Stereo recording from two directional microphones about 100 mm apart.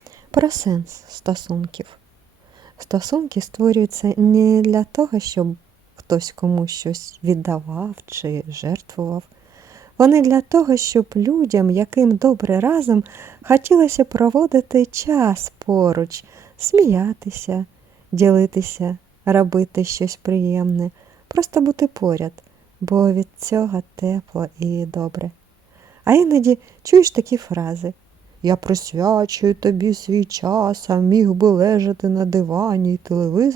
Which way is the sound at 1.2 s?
50° right (ahead or behind).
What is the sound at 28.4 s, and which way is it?
Speech, 40° right (ahead or behind).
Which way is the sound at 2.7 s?
40° right (ahead or behind).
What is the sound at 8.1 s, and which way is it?
Speech, 30° right (ahead or behind).